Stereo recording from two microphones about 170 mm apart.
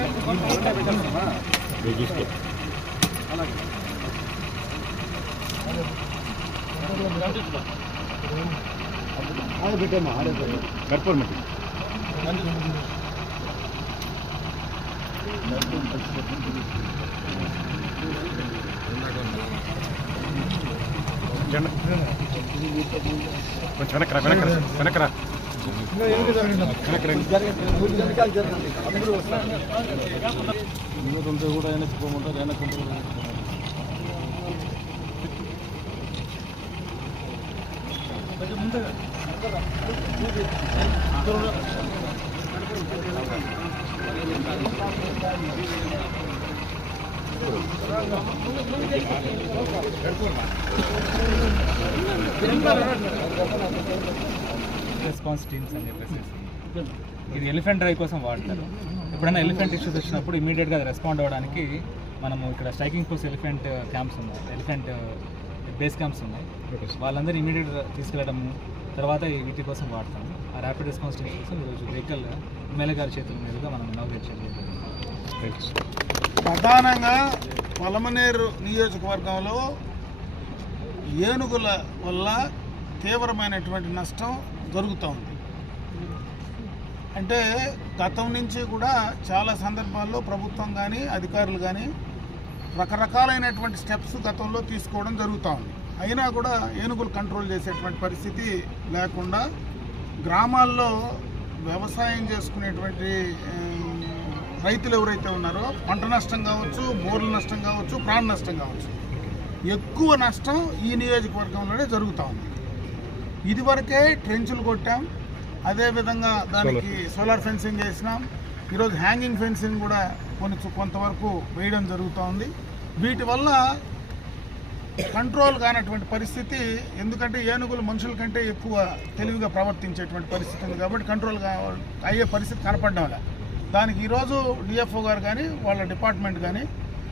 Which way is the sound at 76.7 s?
15° left (ahead or behind).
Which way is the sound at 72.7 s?
25° left (ahead or behind).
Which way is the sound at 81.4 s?
20° left (ahead or behind).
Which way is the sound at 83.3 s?
15° left (ahead or behind).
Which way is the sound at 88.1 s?
20° left (ahead or behind).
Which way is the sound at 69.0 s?
25° left (ahead or behind).